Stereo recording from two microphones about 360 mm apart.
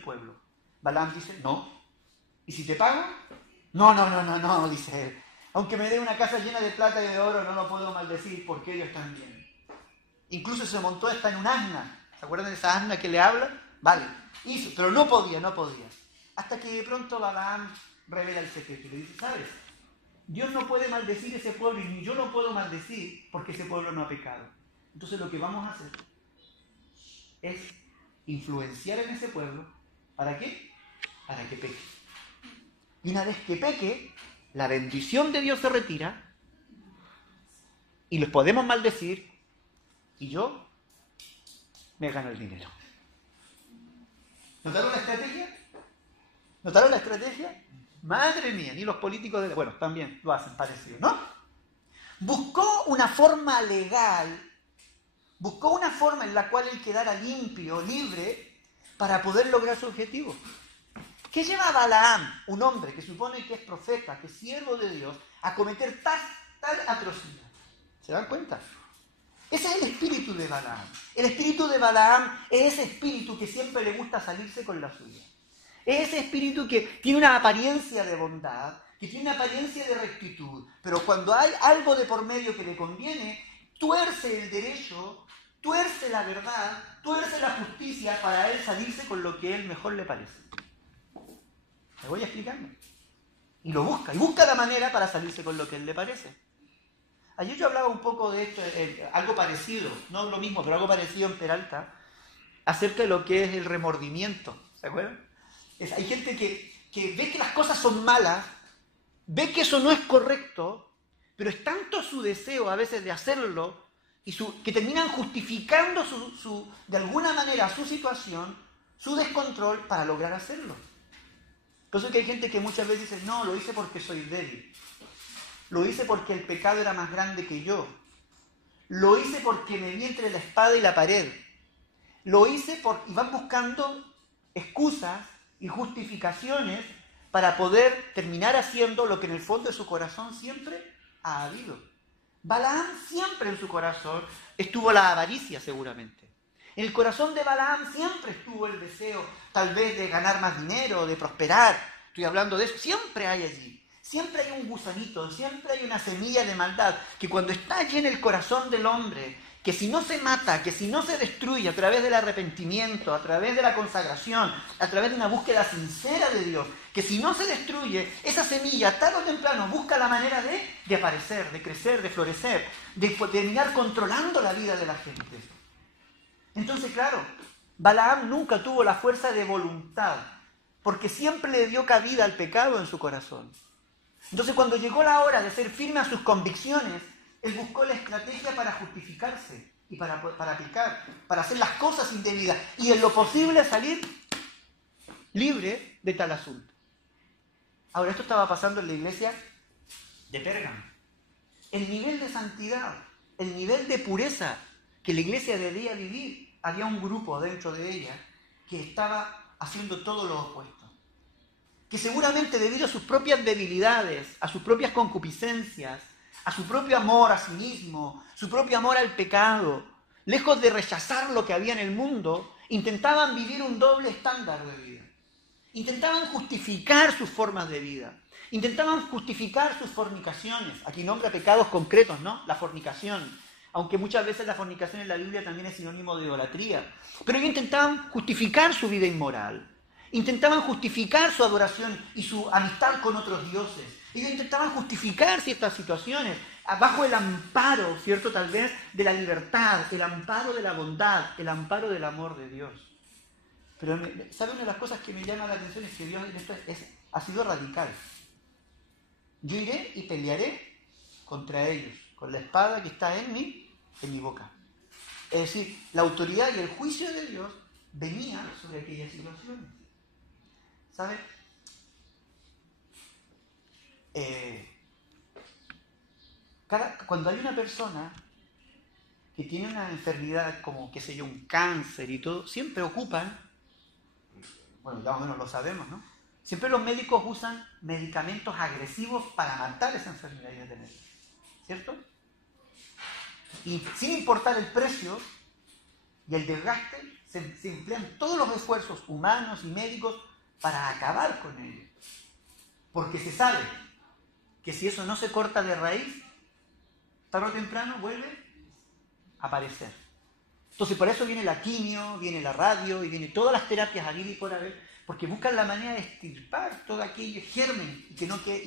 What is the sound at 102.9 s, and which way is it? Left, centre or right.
Speech, centre.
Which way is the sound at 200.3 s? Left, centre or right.
Centre.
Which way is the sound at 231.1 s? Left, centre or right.
Centre.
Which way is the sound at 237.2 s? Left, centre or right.
Centre.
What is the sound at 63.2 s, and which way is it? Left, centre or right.
A woman's voice, centre.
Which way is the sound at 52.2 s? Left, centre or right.
Centre.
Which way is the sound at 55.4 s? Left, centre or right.
Centre.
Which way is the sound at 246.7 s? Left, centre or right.
Centre.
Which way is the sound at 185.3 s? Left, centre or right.
Centre.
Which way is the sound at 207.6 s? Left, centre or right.
Centre.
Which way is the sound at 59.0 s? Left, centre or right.
Centre.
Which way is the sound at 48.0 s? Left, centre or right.
Centre.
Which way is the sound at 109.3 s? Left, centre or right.
Centre.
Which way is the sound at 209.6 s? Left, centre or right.
Centre.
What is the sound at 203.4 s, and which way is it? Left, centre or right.
Speech, centre.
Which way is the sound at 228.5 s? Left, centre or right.
Centre.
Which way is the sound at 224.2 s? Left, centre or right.
Centre.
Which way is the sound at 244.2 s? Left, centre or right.
Centre.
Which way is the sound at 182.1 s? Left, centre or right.
Centre.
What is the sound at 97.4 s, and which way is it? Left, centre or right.
Speech, centre.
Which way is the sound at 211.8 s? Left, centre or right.
Centre.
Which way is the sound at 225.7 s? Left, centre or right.
Centre.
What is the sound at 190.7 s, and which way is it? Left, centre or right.
Speech, centre.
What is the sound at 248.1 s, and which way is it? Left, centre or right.
Speech, centre.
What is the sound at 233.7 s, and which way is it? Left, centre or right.
Speech, centre.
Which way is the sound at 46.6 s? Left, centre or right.
Centre.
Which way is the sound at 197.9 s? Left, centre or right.
Centre.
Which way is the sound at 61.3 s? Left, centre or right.
Centre.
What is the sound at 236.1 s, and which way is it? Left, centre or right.
Speech, centre.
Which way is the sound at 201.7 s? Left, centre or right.
Centre.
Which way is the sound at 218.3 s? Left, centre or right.
Centre.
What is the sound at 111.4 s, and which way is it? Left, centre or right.
Speech, centre.